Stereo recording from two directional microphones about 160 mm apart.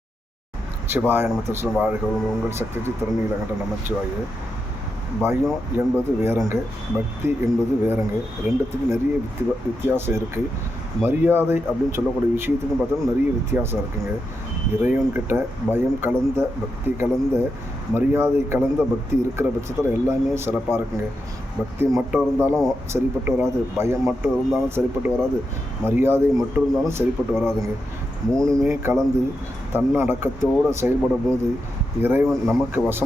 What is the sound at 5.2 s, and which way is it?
Speech, 15° right (ahead or behind).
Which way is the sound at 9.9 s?
15° right (ahead or behind).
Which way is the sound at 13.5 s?
15° right (ahead or behind).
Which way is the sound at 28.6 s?
15° right (ahead or behind).